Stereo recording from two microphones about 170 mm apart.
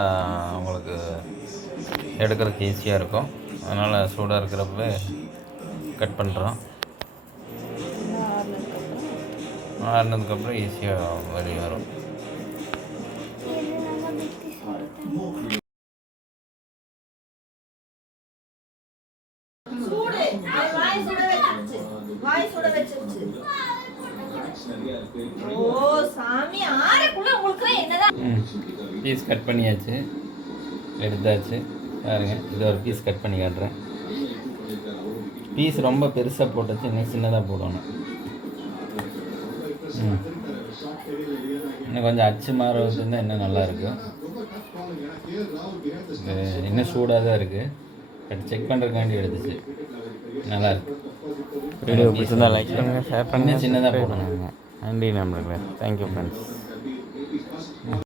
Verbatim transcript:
உங்களுக்கு எடுக்கிறதுக்கு ஈஸியாக இருக்கும். அதனால் சூடாக இருக்கிறப்ப கட் பண்ணுறோம். ஆறுனதுக்கப்புறம் ஈஸியாக வெளியே வரும். பீஸ் கட் பண்ணியாச்சு, எடுத்தாச்சு. பாருங்க, இது ஒரு பீஸ் கட் பண்ணி காட்டுறேன். பீஸ் ரொம்ப பெருசாக போட்டுச்சு, இன்னும் சின்னதாக போடணும். ம் இன்னும் கொஞ்சம் அச்சு மாற வச்சுருந்தா இன்னும் நல்லாயிருக்கும். இன்னும் சூடாக தான் இருக்குது. கட் செக் பண்ணுறதுக்காண்டி எடுத்துச்சு. நல்லாயிருக்கு. வீடியோ பிடிச்சிருந்தா லைக் பண்ணுங்கள், ஷேர் பண்ணுங்கள், சின்னதாக போடுங்க. நன்றி நம்பர்களே. Thank you friends.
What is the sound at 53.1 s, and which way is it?
Speech, 15° right (ahead or behind).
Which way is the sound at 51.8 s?
15° left (ahead or behind).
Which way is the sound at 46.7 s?
45° right (ahead or behind).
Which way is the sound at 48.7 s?
40° right (ahead or behind).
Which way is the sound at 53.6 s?
35° right (ahead or behind).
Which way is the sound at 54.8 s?
10° right (ahead or behind).